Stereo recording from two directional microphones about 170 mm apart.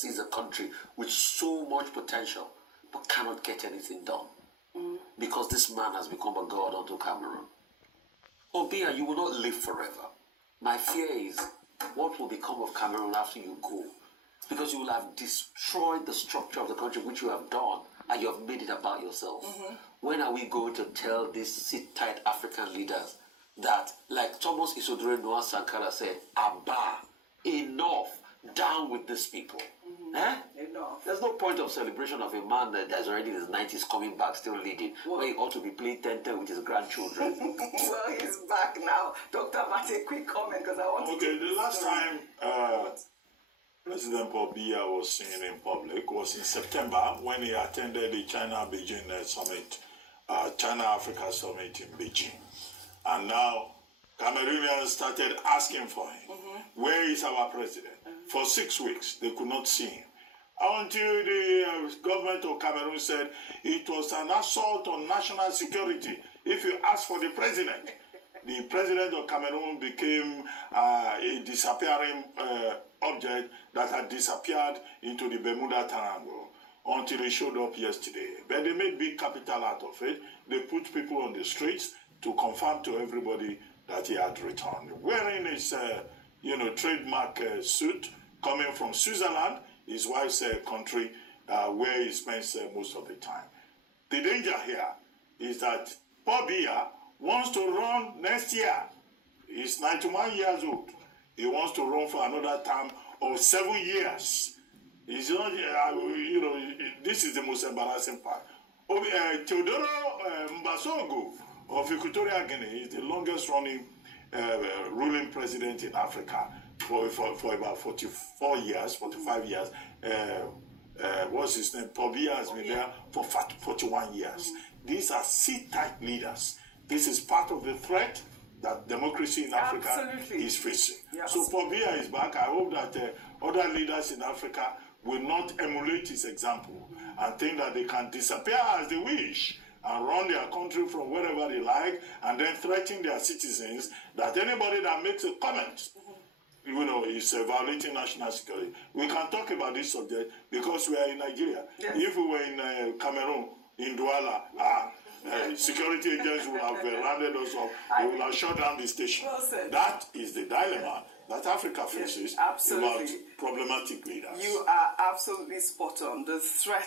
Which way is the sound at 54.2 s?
40° right (ahead or behind).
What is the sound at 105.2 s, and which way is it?
A man's voice, 45° right (ahead or behind).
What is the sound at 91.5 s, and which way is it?
A man's voice, 50° right (ahead or behind).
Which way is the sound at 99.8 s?
50° right (ahead or behind).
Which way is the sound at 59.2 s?
45° right (ahead or behind).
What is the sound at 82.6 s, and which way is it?
A man's voice, 50° right (ahead or behind).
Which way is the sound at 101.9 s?
50° right (ahead or behind).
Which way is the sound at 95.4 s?
50° right (ahead or behind).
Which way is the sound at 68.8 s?
45° right (ahead or behind).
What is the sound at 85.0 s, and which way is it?
A man's voice, 50° right (ahead or behind).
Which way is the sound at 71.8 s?
45° right (ahead or behind).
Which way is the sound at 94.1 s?
50° right (ahead or behind).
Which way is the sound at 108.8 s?
50° right (ahead or behind).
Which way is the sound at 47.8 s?
45° right (ahead or behind).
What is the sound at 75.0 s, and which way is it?
A man's voice, 45° right (ahead or behind).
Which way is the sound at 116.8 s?
50° right (ahead or behind).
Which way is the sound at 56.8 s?
45° right (ahead or behind).